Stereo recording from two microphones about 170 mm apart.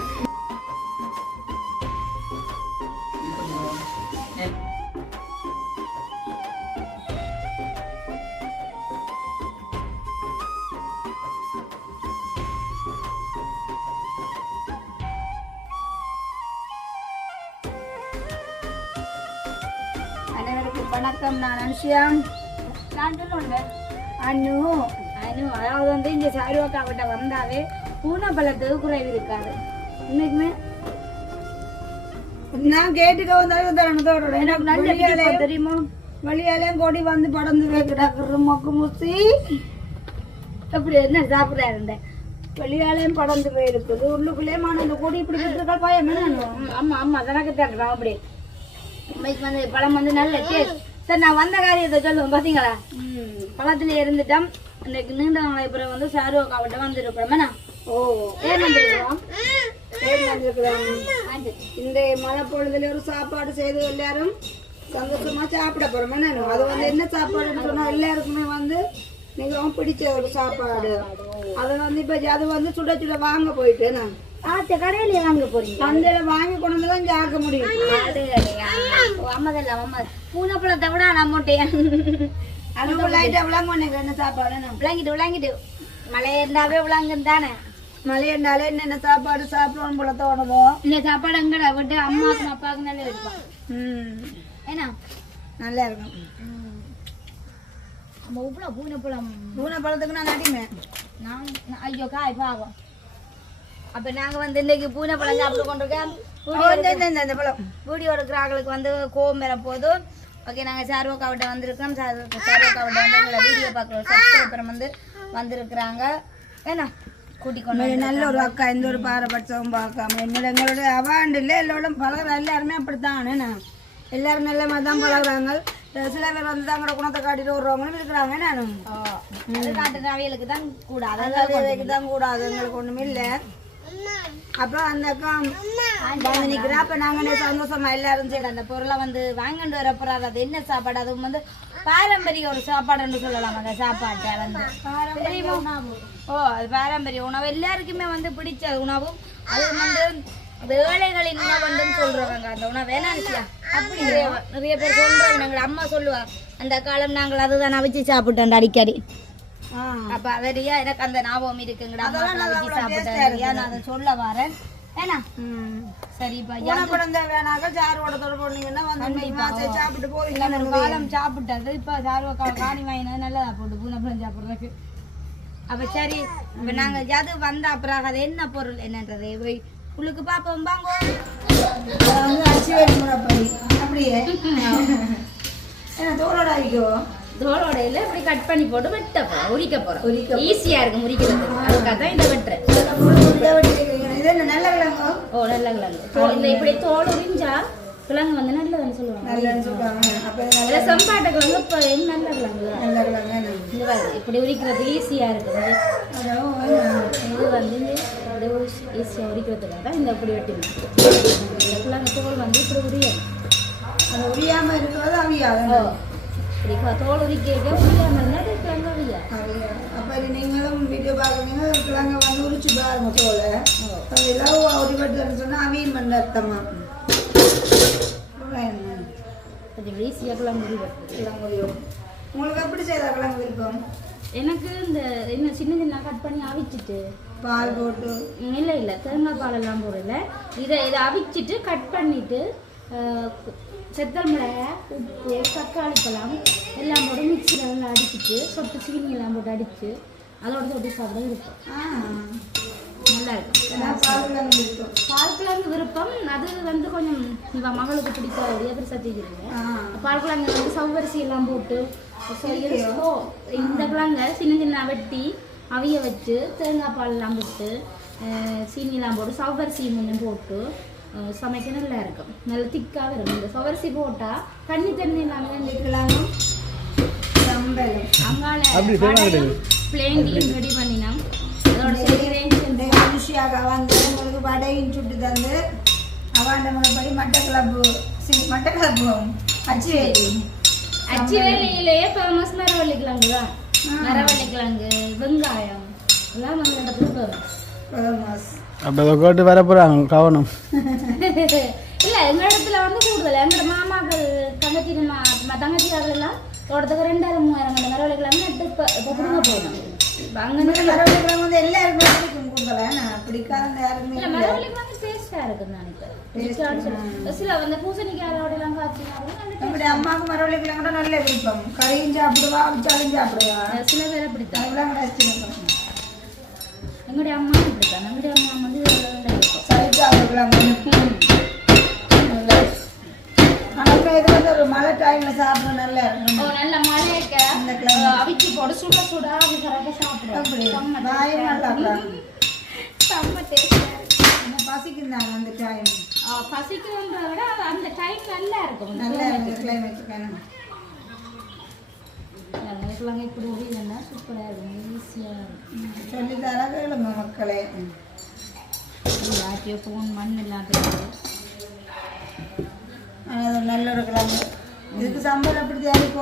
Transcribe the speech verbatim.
அனைவருக்கு வணக்கம். நான் அனுஷியா. நான் சொல்லுங்க அனு அனு அதாவது வந்து இங்கே சாருவாக்காவிட்ட வந்தாவே பூனை பழத்துக்கு குறைவு இருக்காது. இன்னைக்குமே நான் கேட்டுக்க வந்தாலும் தரணும் எனக்கு நல்ல தெரியுமா, வழியாலையும் கொடி வந்து படந்து வைக்கிறாக்குற மொக்கு முசி அப்படி என்ன சாப்பிட்றாருண்ட வெளியாலையும் படந்து போயிருக்குது. உள்ளுக்குள்ளேயுமான இந்த கொடி இப்படி விட்டுருக்காள் பயம் என்ன. ஆமாம் ஆமாம் அதனாக்க தட்டுறான் அப்படி. இன்னைக்கு வந்து பழம் வந்து நல்ல டேஸ்ட். சரி நான் வந்த காரியத்தை சொல்லுவோம் பார்த்தீங்களா. பழத்துல இருந்துட்டோம். இன்னைக்கு நீண்ட நாளை பிறகு வந்து சாருவாக்காவிட்ட வந்துருக்கிறோம். ஓ ஏன் வந்துருக்கிறோம் ஏன் வந்துருக்கிறோம் இந்த மழை பொழுதுல ஒரு சாப்பாடு செய்து எல்லாரும் சந்தோஷமா சாப்பிட போறோம். அது வந்து என்ன சாப்பாடுன்னு சொன்னா எல்லாருக்குமே வந்து நீங்க ரொம்ப பிடிச்ச ஒரு சாப்பாடு. அதை வந்து இப்ப அது வந்து சுட சுட வாங்க போயிட்டு நான் ஆத்த கடையில வாங்க போறீங்க. சந்தையில வாங்கி கொண்டு வந்து தான் சாக்க முடியும். அம்மதில்ல அம்மா பூனைப்பழத்தை விட நான் மூட்டையன் அது லைட்டா விளாங்க என்ன சாப்பாடு விளாங்கிட்டு விளாங்கிட்டு மழை இருந்தாவே விளாங்குன்னு தானே. மழை இருந்தாலே என்னென்ன சாப்பாடு சாப்பிடணும் போல தோணுதோ. இந்த சாப்பாடு எங்கடா விட்டு அம்மாவுக்கும் அப்பாவுக்கும் நல்லா இருப்பான். ம் ஏன்னா நல்லா இருக்கும். நம்ம உப்புல பூனைப்பழம் பூனைப்பழத்துக்கு நான் நடிமே நான் ஐயோ காய் பாவம். அப்போ நாங்கள் வந்து இன்னைக்கு பூனை பழம் சாப்பிட்டு கொண்டிருக்கோம். இந்த பழம் வீடியோ எடுக்கிறாங்களுக்கு வந்து கோவம் பெற போதும். ஓகே நாங்கள் சாருவாக்காவிட்ட வந்திருக்கோம். சாருவாக்காவிட்ட வந்து எங்களை வீடியோ பார்க்குறோம் சப்ஸ்கிரைபர் வந்து வந்திருக்கிறாங்க. ஏன்னா கூட்டிக் கொண்டு நல்ல ஒரு அக்கா எந்த ஒரு பாரபட்சமும் பார்க்காம என்னோட எங்களோட அவாண்டு இல்லை எல்லோரும் பழகிற எல்லாருமே அப்படித்தானே. எல்லாரும் நல்ல மாதிரி தான் பழகுறாங்க. சில பேர் வந்து தங்களோட குணத்தை காட்டிட்டு விடுறவங்களும் இருக்கிறாங்க. நானும் காட்டுற அவைகளுக்கு தான் கூடாது அவைகளுக்கு தான் கூடாது எங்களுக்கு ஒன்றுமே இல்லை. அப்புறம் அந்த அக்கா வந்து நிற்கிறா. அப்போ நாங்கள் சந்தோஷமா எல்லாரும் சரி அந்த பொருளை வந்து வாங்கிட்டு வர போறாரு. அது என்ன சாப்பாடு அது வந்து பாரம்பரிய ஒரு சாப்பாடுன்னு சொல்லலாம். அந்த சாப்பாட்டை வந்து பாரம்பரிய உணவு. ஓ அது பாரம்பரிய உணவு எல்லாருக்குமே வந்து பிடிச்ச உணவும். அது வந்து ஏழைகளின் உணவுன்னு சொல்றவங்க அந்த உணவு வேணாம் அப்படி நிறைய பேர் சொல்றாங்க. நாங்கள் அம்மா சொல்லுவா அந்த காலம் நாங்கள் அதுதான் அவிச்சு சாப்பிட்டோம் அடிக்கடி. அப்ப அதறியா எனக்கு அந்த ஞாபகம் இருக்குங்கடா சாப்பிட்டேன் நான் அதை சொல்ல வரேன். ஏன்னா சரிப்பா வேணாக்க சாரோட தொடர்புங்கன்னா வந்து சாப்பிட்டு போவீங்க. காலம் சாப்பிட்டது இப்ப சாருவா காணி வாங்கினது நல்லதா போட்டு பூனைப்பழம் சாப்பிட்றதுக்கு. அப்ப சரி இப்ப நாங்க எது வந்த அப்புறம் அது என்ன பொருள் என்னன்றது போய் உங்களுக்கு பாப்போம் பாங்க. அரிசி வேலி முறைப்படி அப்படியே ஏன்னா தோலோட ஆகிக்கும். தோலோட இல்லை இப்படி கட் பண்ணி போட்டு வெட்ட போறோம் உரிக்க போறோம். ஈஸியா இருக்கு முறிக்கிறது. அதுக்காக தான் இந்த வெட்டுறேன். இது நல்ல கிழங்கு. ஓ நல்ல கிழங்கு. இந்த இப்படி தோல் உரிஞ்சா கிழங்கு வந்து நல்லதுன்னு சொல்லுவாங்க. நல்லதுன்னு சொல்லுவாங்க. அப்போ நல்ல சம்பாட்டுக்கு வந்து இப்போ நல்ல கிழங்கு நல்ல கிழங்கு இந்த இப்படி உரிக்கிறது ஈஸியாக இருக்குது. அதான் இது வந்து இப்படி ஈஸியாக உரிக்கிறதுக்காக தான் இந்த இப்படி வெட்டினோம். இந்த கிழங்கு தோல் வந்து இப்படி உரியாது. அந்த உரியாமல் இருக்கிறது அவியாது. இப்படி தோல் உரிக்க உரியாமல் இருந்தால் கிழங்கு அவியா அவியா. அப்போ நீங்களும் வீடியோ பார்க்குறீங்க கிழங்கை வந்து உரிச்சு பாருங்க தோலை. எல்லாம் உரிபட்டுன்னு சொன்னால் அவியன் பண்ண அர்த்தமா கொஞ்சம் ஈஸியாக கிழங்கு உரிபட்டு கிழங்கு உரியும். உங்களுக்கு எப்படி செய்தா கிழங்கு விருப்பம்? எனக்கு இந்த என்ன சின்ன சின்ன கட் பண்ணி அவிச்சிட்டு பால் போட்டு இல்லை இல்லை தேங்காய் பாலெல்லாம் போடல. இதை இதை அவிச்சிட்டு கட் பண்ணிவிட்டு செத்தல் மிளகாய் உப்பு தக்காளி பழம் எல்லாம் போட்டு மிக்சியில் எல்லாம் அடிச்சுட்டு சொட்டு சீனி எல்லாம் போட்டு அடித்து அதோட சொட்டி சாப்பிட இருக்கும். நல்லா இருக்கும். பால் விருப்பம் பால் கிழங்கு விருப்பம். அது வந்து கொஞ்சம் இவன் மகளுக்கு பிடிக்காது எதிர் சத்திக்கிறீங்க. பால் கிழங்கு வந்து சவ்வரிசி எல்லாம் போட்டு இந்த கிழங்க சின்ன சின்ன வெட்டி அவிய வச்சு தேங்காய் பாலெல்லாம் போட்டு சீனிலாம் போட்டு சவ்வரிசி கொஞ்சம் போட்டு சமைக்க நல்லா இருக்கும். நல்ல திக்காக இருக்கும். இந்த சவரிசி போட்டால் தண்ணி தண்ணி இல்லாமல் கிழங்கு சம்பளம் அங்கால பிளேண்டியும் ரெடி பண்ணினோம். அதோட செய்கிறேன் ருஷியாக வந்து உங்களுக்கு வடையும் சுட்டு தந்து அவாண்ட முறைப்படி மட்டக்கிழப்பு மட்டக்கிழப்பு அச்சிவேலி அச்சிவேலியிலேயே ஃபேமஸ் மரவள்ளி கிழங்கு தான். மரவள்ளி கிழங்கு வெங்காயம் எல்லாம் நம்ம இடத்துல ஃபேமஸ். அப்போ அதை கேட்டு வர போகிறாங்க கவனம். இல்லை எங்கள் இடத்துல வந்து கூடுதல் எங்களோட மாமாக்கள் தங்கச்சி தங்கச்சியார்கள் எல்லாம் தோட்டத்துக்கு ரெண்டாயிரம் மூவாயிரம் அந்த மரவள்ளி கிழங்கு நட்டு இப்போ இப்போ கொடுங்க போயிடும். இப்போ அங்கே மரவள்ளி கிழங்கு வந்து எல்லாருக்குமே பிடிக்கும் கூடுதலாக பிடிக்காத யாருக்குமே இல்லை. மரவள்ளி கிழங்கு டேஸ்ட்டாக இருக்குது. நான் இப்போ சில அந்த பூசணிக்காரோடலாம் காய்ச்சினா அம்மாவுக்கு மரவள்ளி கிழங்கு நல்ல விருப்பம். கறியும் சாப்பிடுவா அவிச்சாலும் சாப்பிடுவா. சில பேரை பிடித்தா எல்லாம் கிடைச்சி எங்களுடைய அம்மா இப்படித்தான். நம்முடைய அம்மா வந்து இது வந்து ஒரு மழை டைம்ல சாப்பிட நல்லா இருக்கும். நல்ல மழைக்க அவிச்சு போட்டு சுட சுட அவி கரெக்டாக சாப்பிடுவோம். நல்லா செம்ம டேஸ்டாக இருக்கும். பசிக்குந்தாங்க அந்த டைம். பசிக்கிறத விட அந்த டைம் நல்லா இருக்கும். நல்லா இருக்கும் கிளைமேட். கிழங்கு இப்படி உரியன்னா சூப்பராக இருக்கும். ஈஸியாக சொல்லி தர கேளுங்க மக்களே. யார்கிட்டயோ ஃபோன் மண் இல்லாத நல்ல ஒரு கிழங்கு இதுக்கு சம்பளம் எப்படி தேவை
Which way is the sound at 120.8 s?
Centre (ahead or behind).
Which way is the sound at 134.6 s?
15° left (ahead or behind).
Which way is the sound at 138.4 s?
10° right (ahead or behind).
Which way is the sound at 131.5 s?
15° left (ahead or behind).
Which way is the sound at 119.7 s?
15° left (ahead or behind).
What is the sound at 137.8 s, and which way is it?
A woman's voice, 10° left (ahead or behind).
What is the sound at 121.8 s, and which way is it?
A child's voice, 10° left (ahead or behind).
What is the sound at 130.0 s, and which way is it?
A woman's voice, 10° right (ahead or behind).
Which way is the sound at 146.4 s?
5° left (ahead or behind).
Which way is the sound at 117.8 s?
Centre (ahead or behind).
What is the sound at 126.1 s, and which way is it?
Speech, 10° left (ahead or behind).